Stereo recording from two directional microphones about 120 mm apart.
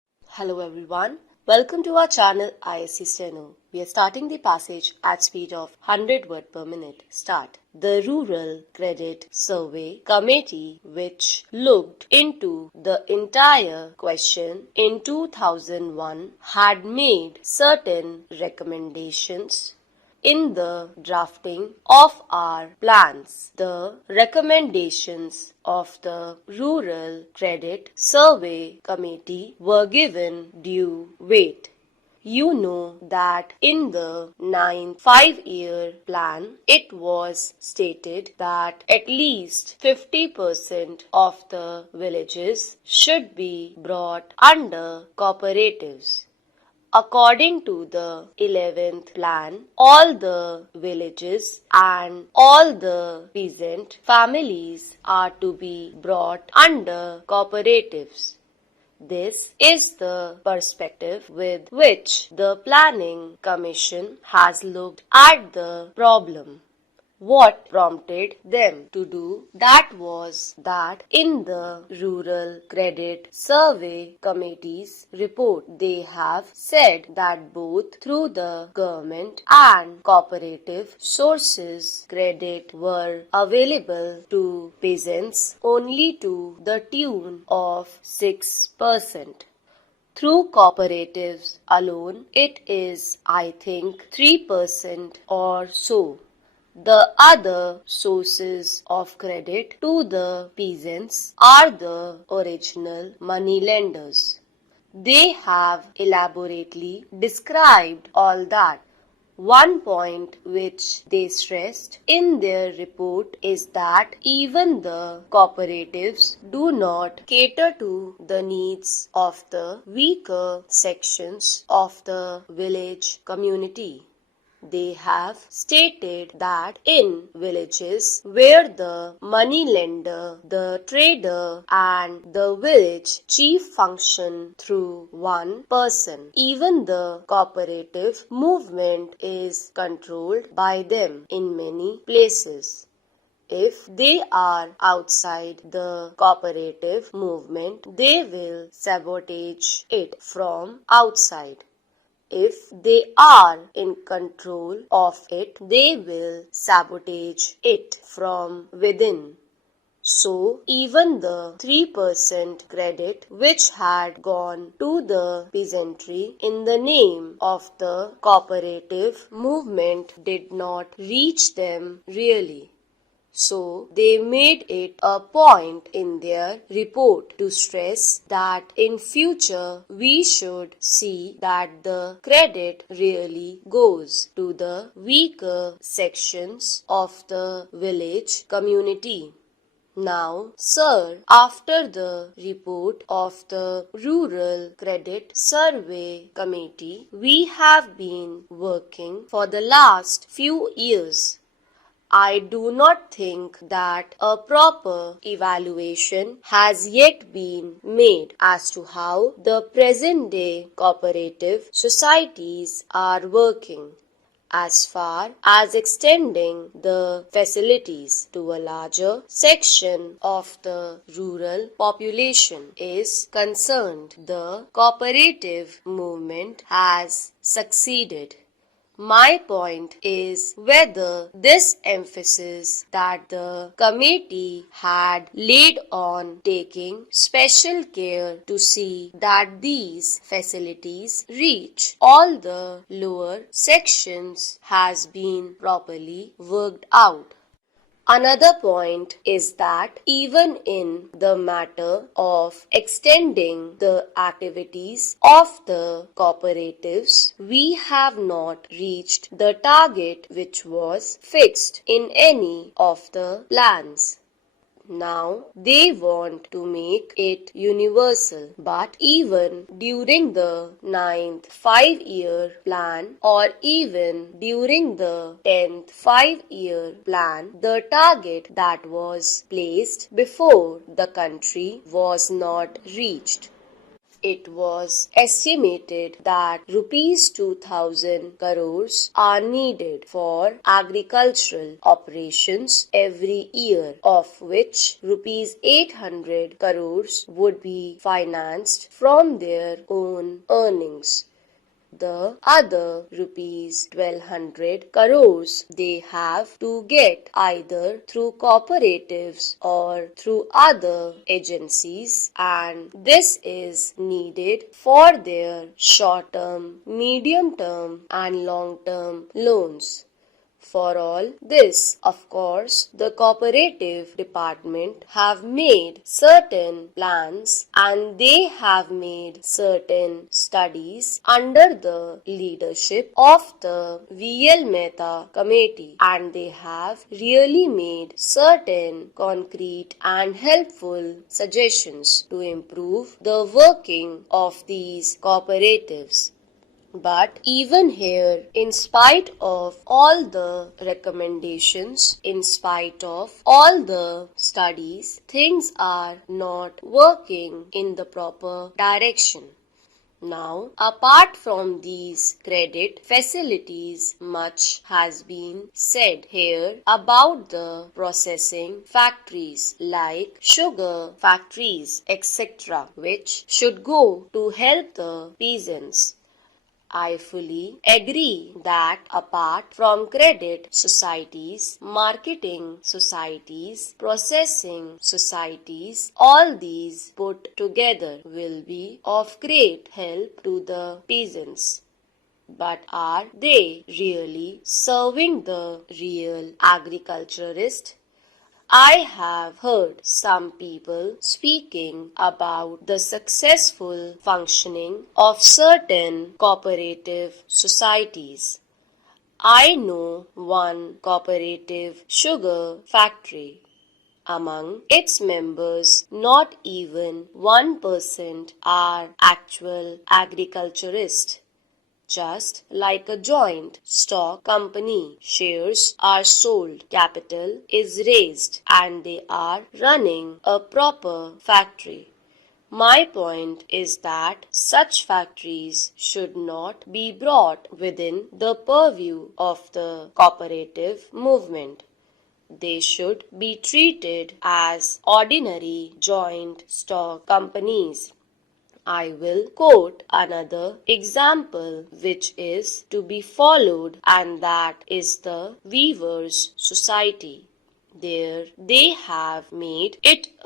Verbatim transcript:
Hello everyone, welcome to our channel I S C Steno. We are starting the passage at speed of one hundred words per minute. Start. The Rural Credit Survey Committee, which looked into the entire question in two thousand one, had made certain recommendations in the drafting of our plans. The recommendations of the Rural Credit Survey Committee were given due weight. You know that in the ninth five-year plan, it was stated that at least fifty percent of the villages should be brought under cooperatives. According to the eleventh plan, all the villages and all the peasant families are to be brought under cooperatives. This is the perspective with which the Planning Commission has looked at the problem. What prompted them to do that was that in the Rural Credit Survey Committee's report, they have said that both through the government and cooperative sources, credit were available to peasants only to the tune of six percent. Through cooperatives alone, it is, I think, three percent or so. The other sources of credit to the peasants are the original moneylenders. They have elaborately described all that. One point which they stressed in their report is that even the cooperatives do not cater to the needs of the weaker sections of the village community. They have stated that in villages where the moneylender, the trader and the village chief function through one person, even the cooperative movement is controlled by them in many places. If they are outside the cooperative movement, they will sabotage it from outside. If they are in control of it, they will sabotage it from within. So, even the three percent credit which had gone to the peasantry in the name of the cooperative movement did not reach them really. So, they made it a point in their report to stress that in future we should see that the credit really goes to the weaker sections of the village community. Now, sir, after the report of the Rural Credit Survey Committee, we have been working for the last few years. I do not think that a proper evaluation has yet been made as to how the present-day cooperative societies are working, as far as extending the facilities to a larger section of the rural population is concerned. The cooperative movement has succeeded. My point is whether this emphasis that the committee had laid on taking special care to see that these facilities reach all the lower sections has been properly worked out. Another point is that even in the matter of extending the activities of the cooperatives, we have not reached the target which was fixed in any of the plans. Now, they want to make it universal, but even during the ninth five-year plan or even during the tenth five-year plan, the target that was placed before the country was not reached. It was estimated that rupees two thousand crores are needed for agricultural operations every year, of which rupees eight hundred crores would be financed from their own earnings. The other rupees twelve hundred crores they have to get either through cooperatives or through other agencies, and this is needed for their short-term, medium-term and long-term loans. For all this, of course, the cooperative department have made certain plans and they have made certain studies under the leadership of the V L Mehta committee, and they have really made certain concrete and helpful suggestions to improve the working of these cooperatives. But even here, in spite of all the recommendations, in spite of all the studies, things are not working in the proper direction. Now, apart from these credit facilities, much has been said here about the processing factories like sugar factories, et cetera, which should go to help the peasants. I fully agree that apart from credit societies, marketing societies, processing societies, all these put together will be of great help to the peasants. But are they really serving the real agriculturist? I have heard some people speaking about the successful functioning of certain cooperative societies. I know one cooperative sugar factory. Among its members, not even one percent are actual agriculturists. Just like a joint stock company, shares are sold, capital is raised, and they are running a proper factory. My point is that such factories should not be brought within the purview of the cooperative movement. They should be treated as ordinary joint stock companies. I will quote another example which is to be followed, and that is the Weavers Society. There they have made it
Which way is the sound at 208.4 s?
40° left (ahead or behind).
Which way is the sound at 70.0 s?
30° left (ahead or behind).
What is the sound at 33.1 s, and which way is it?
A woman's voice, 20° left (ahead or behind).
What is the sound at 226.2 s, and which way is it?
A woman's voice, 45° left (ahead or behind).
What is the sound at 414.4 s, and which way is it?
A woman's voice, 30° left (ahead or behind).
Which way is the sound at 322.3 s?
20° left (ahead or behind).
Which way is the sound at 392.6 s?
35° left (ahead or behind).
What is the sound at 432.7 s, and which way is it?
A woman's voice, 30° left (ahead or behind).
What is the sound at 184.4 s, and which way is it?
A woman's voice, 40° left (ahead or behind).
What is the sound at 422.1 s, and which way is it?
A woman's voice, 30° left (ahead or behind).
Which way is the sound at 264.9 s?
25° left (ahead or behind).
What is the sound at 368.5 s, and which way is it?
A woman's voice, 30° left (ahead or behind).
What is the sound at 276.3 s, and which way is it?
Speech, 20° left (ahead or behind).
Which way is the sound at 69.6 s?
40° left (ahead or behind).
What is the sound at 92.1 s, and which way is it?
Speech, 20° left (ahead or behind).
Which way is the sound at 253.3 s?
25° left (ahead or behind).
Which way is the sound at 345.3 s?
30° left (ahead or behind).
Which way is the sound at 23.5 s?
20° left (ahead or behind).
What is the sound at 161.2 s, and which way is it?
A woman's voice, 25° left (ahead or behind).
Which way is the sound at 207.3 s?
30° left (ahead or behind).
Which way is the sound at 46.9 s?
10° left (ahead or behind).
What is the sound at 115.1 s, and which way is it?
Speech, 25° left (ahead or behind).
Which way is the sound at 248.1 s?
25° left (ahead or behind).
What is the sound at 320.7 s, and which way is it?
A woman's voice, 20° left (ahead or behind).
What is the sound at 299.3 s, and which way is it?
A woman's voice, 20° left (ahead or behind).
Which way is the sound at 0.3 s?
30° left (ahead or behind).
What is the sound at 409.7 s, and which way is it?
A woman's voice, 20° left (ahead or behind).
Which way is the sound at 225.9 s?
30° left (ahead or behind).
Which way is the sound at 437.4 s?
35° left (ahead or behind).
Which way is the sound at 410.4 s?
35° left (ahead or behind).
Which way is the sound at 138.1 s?
20° left (ahead or behind).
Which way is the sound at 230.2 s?
45° left (ahead or behind).